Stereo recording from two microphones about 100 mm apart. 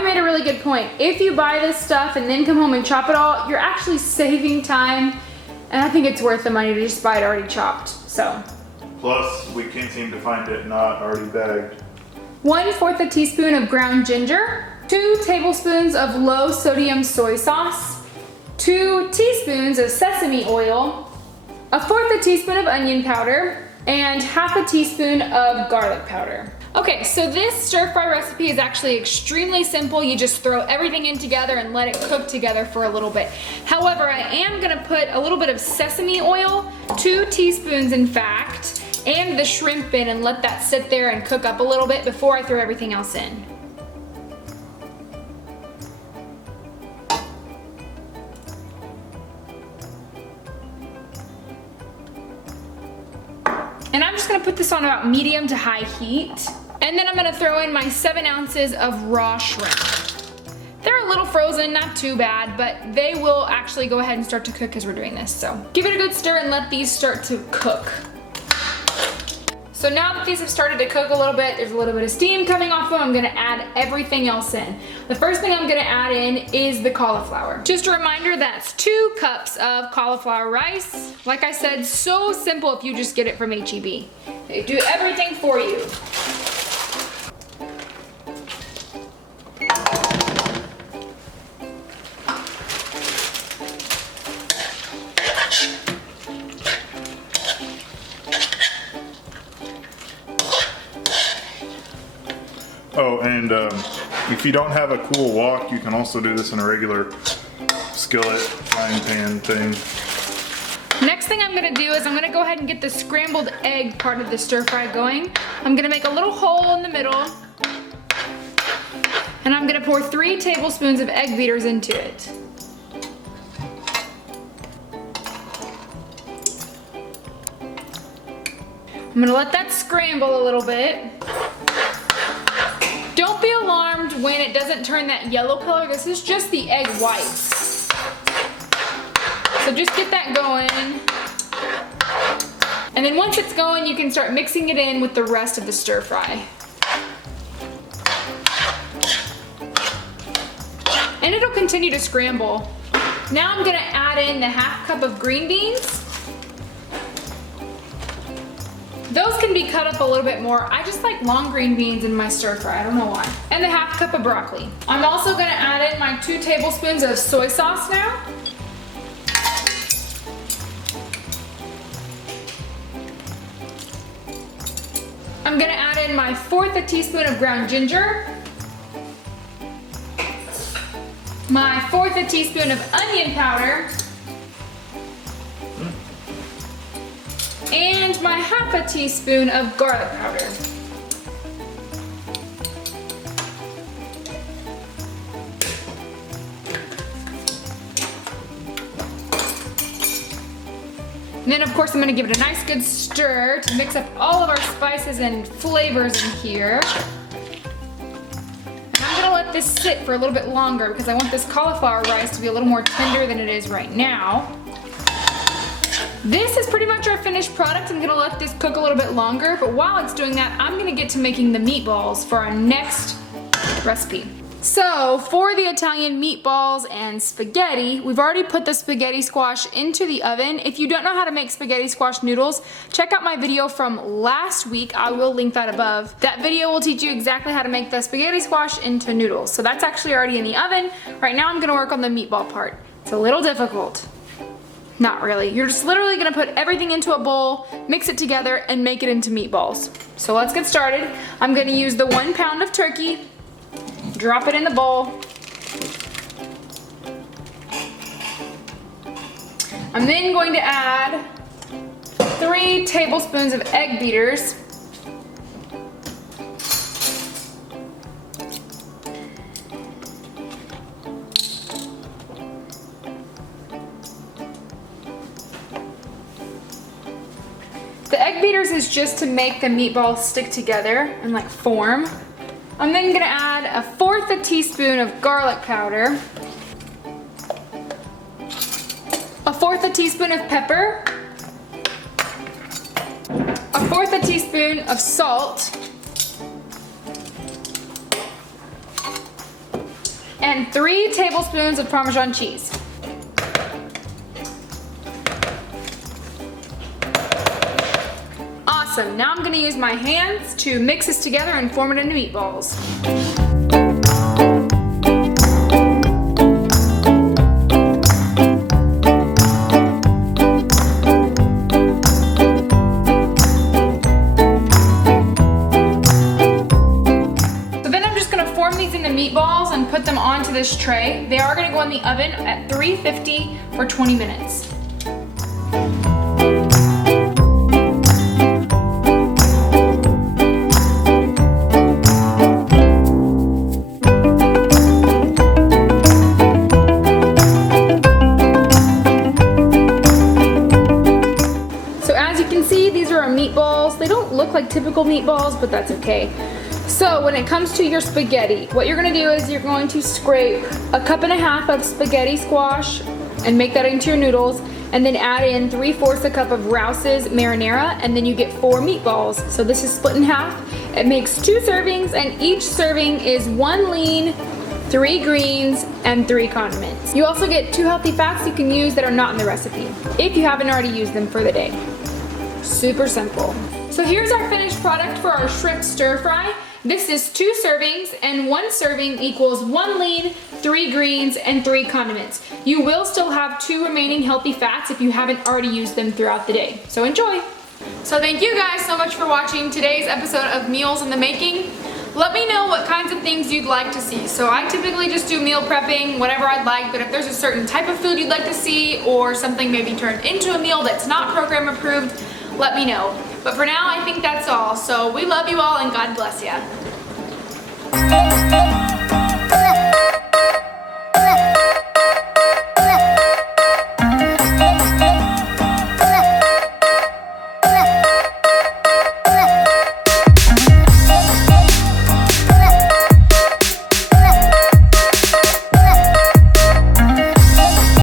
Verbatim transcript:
made a really good point. If you buy this stuff and then come home and chop it all, you're actually saving time, and I think it's worth the money to just buy it already chopped, so. Plus, we can't seem to find it not already bagged. One fourth a teaspoon of ground ginger, two tablespoons of low sodium soy sauce, two teaspoons of sesame oil, a fourth a teaspoon of onion powder, and half a teaspoon of garlic powder. Okay, so this stir fry recipe is actually extremely simple. You just throw everything in together and let it cook together for a little bit. However, I am gonna put a little bit of sesame oil, two teaspoons in fact, and the shrimp in and let that sit there and cook up a little bit before I throw everything else in. And I'm just gonna put this on about medium to high heat. And then I'm gonna throw in my seven ounces of raw shrimp. They're a little frozen, not too bad, but they will actually go ahead and start to cook as we're doing this. So give it a good stir and let these start to cook. So now that these have started to cook a little bit, there's a little bit of steam coming off them, I'm gonna add everything else in. The first thing I'm gonna add in is the cauliflower. Just a reminder, that's two cups of cauliflower rice. Like I said, so simple if you just get it from H E B. They do everything for you. Oh, and um, if you don't have a cool wok, you can also do this in a regular skillet, frying pan thing. Next thing I'm gonna do is I'm gonna go ahead and get the scrambled egg part of the stir fry going. I'm gonna make a little hole in the middle, and I'm gonna pour three tablespoons of egg beaters into it. I'm gonna let that scramble a little bit. Don't be alarmed when it doesn't turn that yellow color. This is just the egg whites. So just get that going. And then once it's going, you can start mixing it in with the rest of the stir fry. And it'll continue to scramble. Now I'm gonna add in the half cup of green beans. Those can be cut up a little bit more. I just like long green beans in my stir fry, I don't know why. And the half cup of broccoli. I'm also gonna add in my two tablespoons of soy sauce now. I'm gonna add in my fourth a teaspoon of ground ginger, my fourth a teaspoon of onion powder, and my half a teaspoon of garlic powder. And then of course I'm gonna give it a nice good stir to mix up all of our spices and flavors in here. And I'm gonna let this sit for a little bit longer because I want this cauliflower rice to be a little more tender than it is right now. This is pretty much our finished product. I'm gonna let this cook a little bit longer, but while it's doing that, I'm gonna get to making the meatballs for our next recipe. So for the Italian meatballs and spaghetti, we've already put the spaghetti squash into the oven. If you don't know how to make spaghetti squash noodles, check out my video from last week. I will link that above. That video will teach you exactly how to make the spaghetti squash into noodles. So that's actually already in the oven. Right now I'm gonna work on the meatball part. It's a little difficult. Not really. You're just literally gonna put everything into a bowl, mix it together, and make it into meatballs. So let's get started. I'm gonna use the one pound of turkey, drop it in the bowl. I'm then going to add three tablespoons of egg beaters. The egg beaters is just to make the meatballs stick together and like form. I'm then gonna add a fourth a teaspoon of garlic powder, a fourth a teaspoon of pepper, a fourth a teaspoon of salt, and three tablespoons of Parmesan cheese. Awesome. Now I'm going to use my hands to mix this together and form it into meatballs. So then I'm just going to form these into meatballs and put them onto this tray. They are going to go in the oven at three fifty for twenty minutes. Meatballs. They don't look like typical meatballs, but that's okay. So when it comes to your spaghetti, what you're gonna do is you're going to scrape a cup and a half of spaghetti squash and make that into your noodles, and then add in three-fourths a cup of Rouse's marinara, and then you get four meatballs. So this is split in half. It makes two servings, and each serving is one lean, three greens, and three condiments. You also get two healthy fats you can use that are not in the recipe, if you haven't already used them for the day. Super simple. So here's our finished product for our shrimp stir fry. This is two servings, and one serving equals one lean, three greens, and three condiments. You will still have two remaining healthy fats if you haven't already used them throughout the day. So enjoy. So thank you guys so much for watching today's episode of Meals in the Making. Let me know what kinds of things you'd like to see. So I typically just do meal prepping, whatever I'd like, but if there's a certain type of food you'd like to see, or something maybe turned into a meal that's not program approved, let me know. But for now, I think that's all. So we love you all, and God bless ya.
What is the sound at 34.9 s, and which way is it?
A woman's voice, 60° right (ahead or behind).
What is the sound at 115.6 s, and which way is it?
A woman's voice, 40° right (ahead or behind).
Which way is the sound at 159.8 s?
90° left.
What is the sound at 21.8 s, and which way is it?
A woman's voice, 30° right (ahead or behind).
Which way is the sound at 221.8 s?
85° left.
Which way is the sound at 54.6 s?
35° right (ahead or behind).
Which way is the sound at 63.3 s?
80° right.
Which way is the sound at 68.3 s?
10° left (ahead or behind).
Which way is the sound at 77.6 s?
60° right (ahead or behind).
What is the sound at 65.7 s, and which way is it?
A woman's voice, 70° left (ahead or behind).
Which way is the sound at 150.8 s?
5° left (ahead or behind).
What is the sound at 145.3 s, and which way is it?
A woman's voice, 90° left.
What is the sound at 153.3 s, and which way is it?
A woman's voice, 90° left.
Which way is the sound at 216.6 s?
50° left (ahead or behind).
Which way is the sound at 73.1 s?
40° left (ahead or behind).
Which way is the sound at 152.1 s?
75° left (ahead or behind).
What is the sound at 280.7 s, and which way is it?
A woman's voice, centre (ahead or behind).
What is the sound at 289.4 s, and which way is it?
A woman's voice, 30° left (ahead or behind).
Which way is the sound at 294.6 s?
25° left (ahead or behind).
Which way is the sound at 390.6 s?
55° left (ahead or behind).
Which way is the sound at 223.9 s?
90° left.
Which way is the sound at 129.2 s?
35° right (ahead or behind).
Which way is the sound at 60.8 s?
65° right (ahead or behind).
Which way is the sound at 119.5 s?
35° right (ahead or behind).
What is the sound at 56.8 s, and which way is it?
A woman's voice, 60° right (ahead or behind).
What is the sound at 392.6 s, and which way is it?
A woman's voice, 55° left (ahead or behind).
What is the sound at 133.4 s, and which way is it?
A woman's voice, 75° left (ahead or behind).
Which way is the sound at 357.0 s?
5° right (ahead or behind).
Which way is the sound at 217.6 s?
90° left.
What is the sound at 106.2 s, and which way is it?
Speech, 50° left (ahead or behind).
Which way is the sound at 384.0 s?
60° left (ahead or behind).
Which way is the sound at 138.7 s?
Centre (ahead or behind).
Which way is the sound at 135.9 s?
55° left (ahead or behind).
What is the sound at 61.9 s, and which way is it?
A woman's voice, 65° right (ahead or behind).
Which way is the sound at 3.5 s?
15° right (ahead or behind).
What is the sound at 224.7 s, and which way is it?
A woman's voice, 20° left (ahead or behind).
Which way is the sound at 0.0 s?
15° right (ahead or behind).